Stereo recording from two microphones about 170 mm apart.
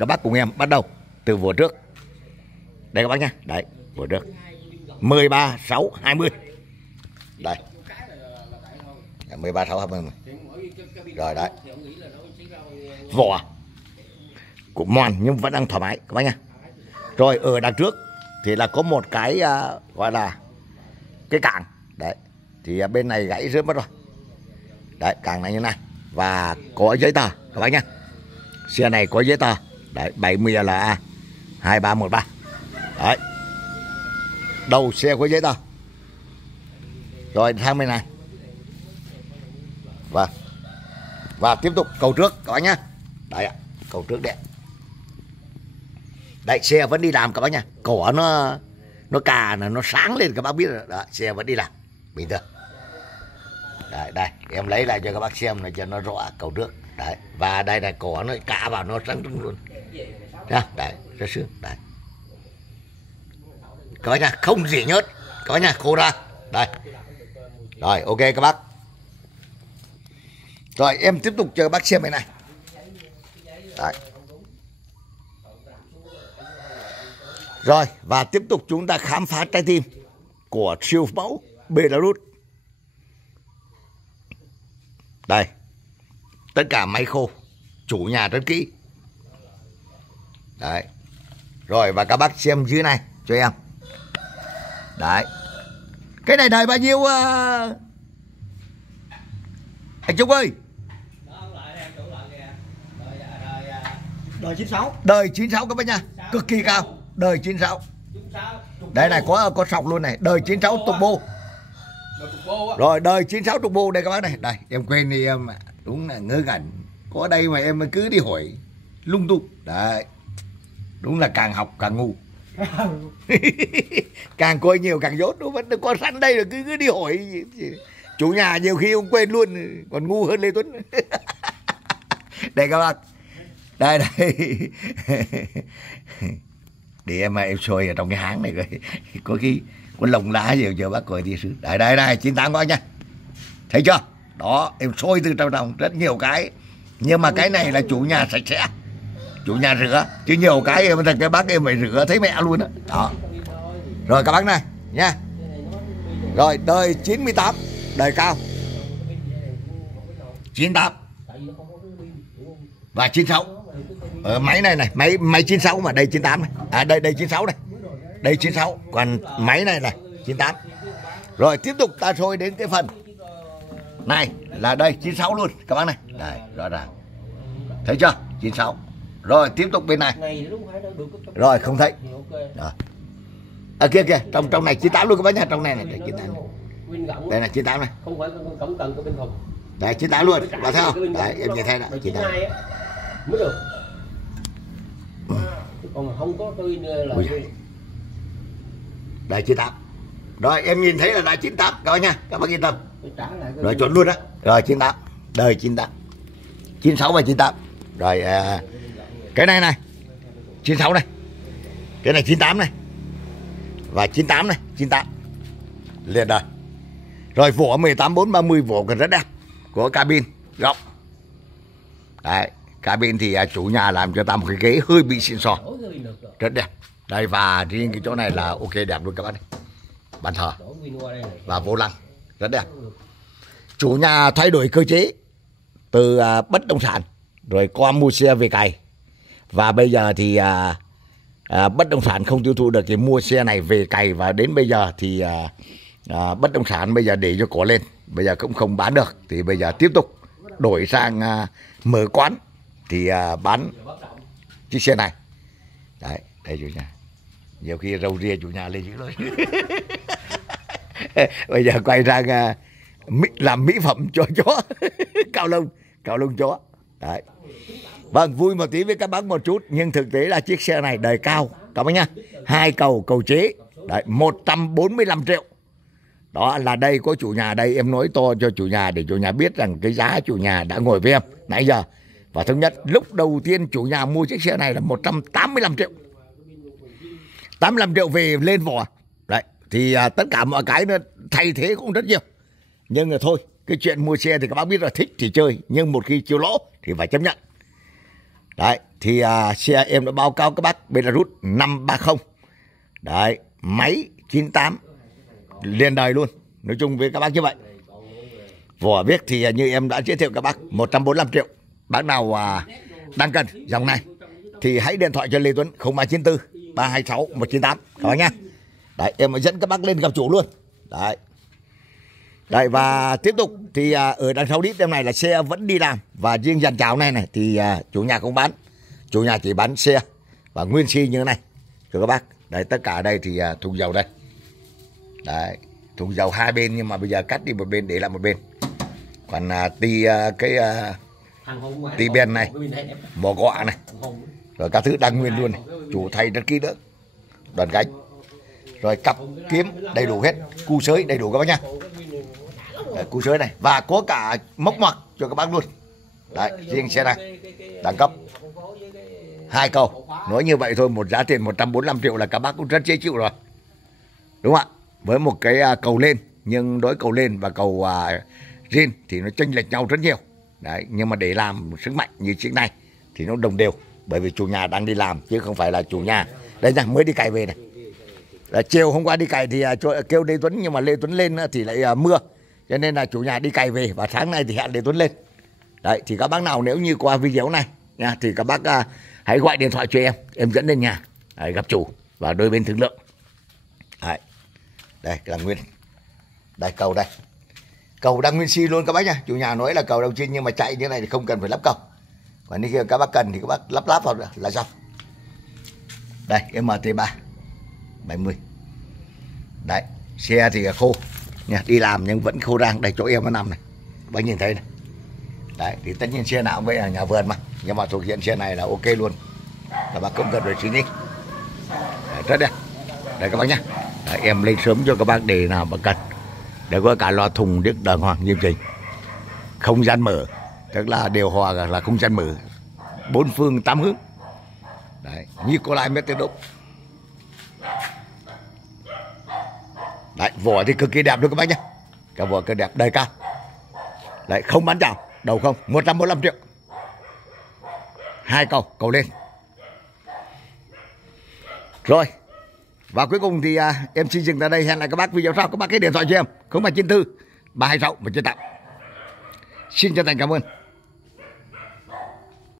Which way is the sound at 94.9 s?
10° right (ahead or behind).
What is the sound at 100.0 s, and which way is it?
Speech, 10° right (ahead or behind).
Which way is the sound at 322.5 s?
15° right (ahead or behind).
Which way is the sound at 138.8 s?
Centre (ahead or behind).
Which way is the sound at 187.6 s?
20° left (ahead or behind).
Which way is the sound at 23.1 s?
5° right (ahead or behind).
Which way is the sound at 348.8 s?
Centre (ahead or behind).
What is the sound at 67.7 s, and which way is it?
Speech, centre (ahead or behind).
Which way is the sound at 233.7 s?
25° right (ahead or behind).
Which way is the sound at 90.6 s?
5° right (ahead or behind).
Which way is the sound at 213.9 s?
5° right (ahead or behind).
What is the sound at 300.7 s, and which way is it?
A man's voice, 15° right (ahead or behind).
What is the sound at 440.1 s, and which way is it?
A man's voice, 5° right (ahead or behind).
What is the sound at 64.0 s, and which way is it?
Speech, centre (ahead or behind).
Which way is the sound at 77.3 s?
15° right (ahead or behind).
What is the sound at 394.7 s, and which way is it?
Speech, centre (ahead or behind).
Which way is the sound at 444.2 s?
10° right (ahead or behind).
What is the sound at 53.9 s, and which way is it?
Speech, 5° left (ahead or behind).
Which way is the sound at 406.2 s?
Centre (ahead or behind).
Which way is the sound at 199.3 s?
20° left (ahead or behind).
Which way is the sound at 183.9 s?
15° left (ahead or behind).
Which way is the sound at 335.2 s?
25° right (ahead or behind).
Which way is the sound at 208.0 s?
10° right (ahead or behind).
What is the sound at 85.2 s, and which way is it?
Speech, 10° right (ahead or behind).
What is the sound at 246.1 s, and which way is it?
Speech, 35° right (ahead or behind).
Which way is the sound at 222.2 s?
15° right (ahead or behind).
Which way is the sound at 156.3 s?
5° right (ahead or behind).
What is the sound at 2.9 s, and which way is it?
A man's voice, 10° right (ahead or behind).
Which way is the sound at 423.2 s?
10° right (ahead or behind).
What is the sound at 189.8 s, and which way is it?
A man's voice, 20° left (ahead or behind).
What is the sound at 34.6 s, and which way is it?
A man's voice, 10° right (ahead or behind).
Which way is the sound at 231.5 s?
25° right (ahead or behind).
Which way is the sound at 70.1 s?
Centre (ahead or behind).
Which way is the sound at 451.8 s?
15° right (ahead or behind).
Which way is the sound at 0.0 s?
5° right (ahead or behind).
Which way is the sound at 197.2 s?
20° left (ahead or behind).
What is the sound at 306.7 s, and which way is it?
A man's voice, 20° right (ahead or behind).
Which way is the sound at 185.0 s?
10° left (ahead or behind).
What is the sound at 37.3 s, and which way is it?
Speech, 5° right (ahead or behind).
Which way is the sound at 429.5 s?
15° right (ahead or behind).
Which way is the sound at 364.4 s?
15° right (ahead or behind).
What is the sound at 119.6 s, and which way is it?
Speech, 15° left (ahead or behind).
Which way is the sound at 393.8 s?
15° right (ahead or behind).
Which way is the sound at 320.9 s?
20° right (ahead or behind).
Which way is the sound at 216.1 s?
10° right (ahead or behind).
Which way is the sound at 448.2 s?
15° right (ahead or behind).